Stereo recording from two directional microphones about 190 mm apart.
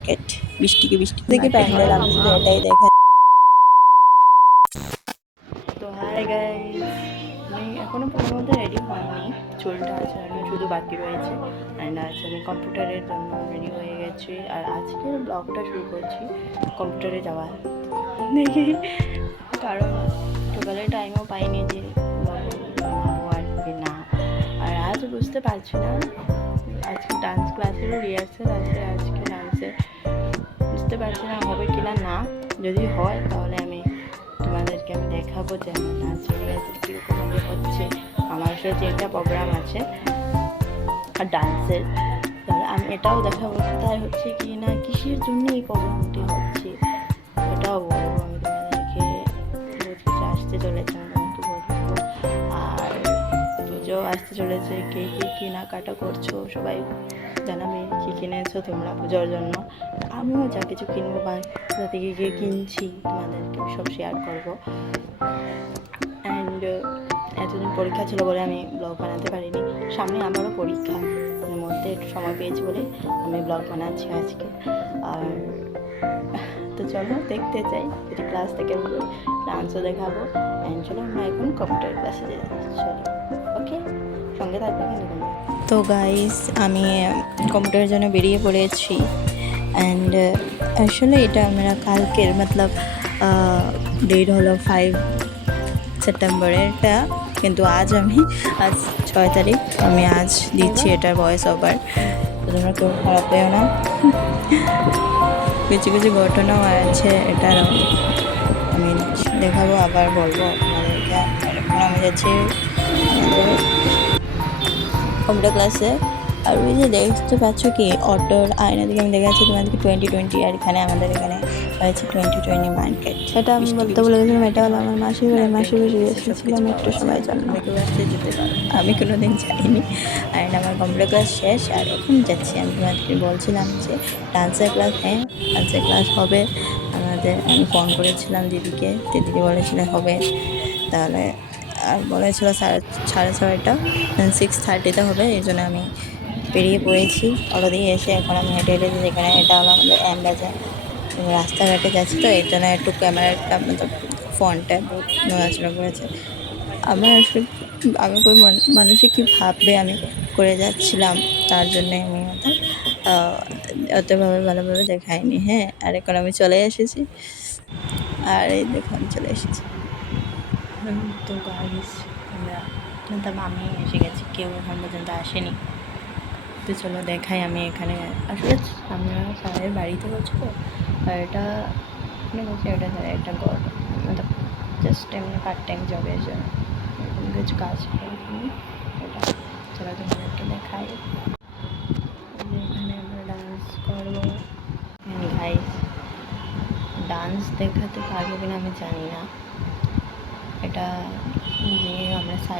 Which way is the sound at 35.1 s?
Centre (ahead or behind).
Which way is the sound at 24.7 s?
5° left (ahead or behind).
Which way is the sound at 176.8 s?
5° left (ahead or behind).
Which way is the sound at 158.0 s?
45° left (ahead or behind).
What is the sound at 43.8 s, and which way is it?
Speech, centre (ahead or behind).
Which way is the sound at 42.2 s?
Centre (ahead or behind).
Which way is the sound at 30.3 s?
5° left (ahead or behind).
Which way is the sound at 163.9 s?
50° left (ahead or behind).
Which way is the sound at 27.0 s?
Centre (ahead or behind).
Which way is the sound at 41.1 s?
Centre (ahead or behind).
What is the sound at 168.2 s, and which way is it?
Speech, 45° left (ahead or behind).